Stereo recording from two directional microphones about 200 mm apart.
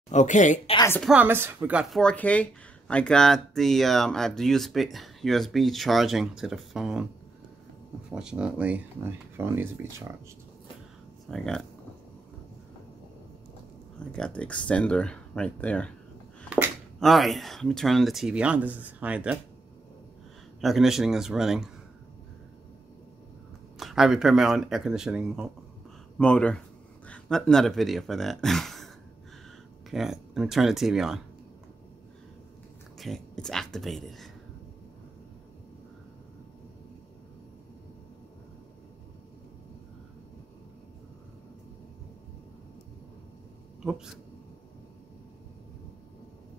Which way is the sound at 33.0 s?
Centre (ahead or behind).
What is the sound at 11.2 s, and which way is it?
Speech, centre (ahead or behind).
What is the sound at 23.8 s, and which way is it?
Speech, centre (ahead or behind).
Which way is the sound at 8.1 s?
5° right (ahead or behind).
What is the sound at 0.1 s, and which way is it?
Speech, 35° left (ahead or behind).